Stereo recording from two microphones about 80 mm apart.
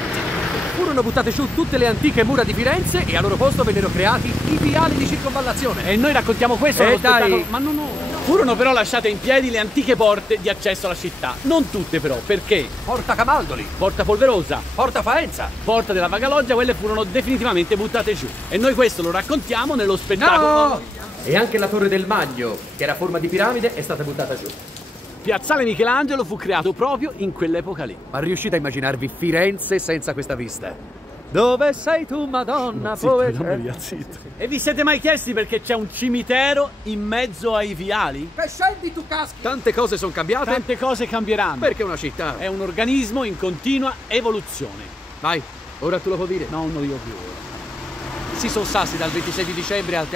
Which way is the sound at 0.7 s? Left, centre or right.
Centre.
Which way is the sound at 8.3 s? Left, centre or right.
Centre.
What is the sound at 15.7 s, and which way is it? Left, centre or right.
Speech, centre.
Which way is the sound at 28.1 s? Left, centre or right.
Right.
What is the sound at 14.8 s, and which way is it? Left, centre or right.
Speech, centre.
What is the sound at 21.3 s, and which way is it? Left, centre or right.
Speech, centre.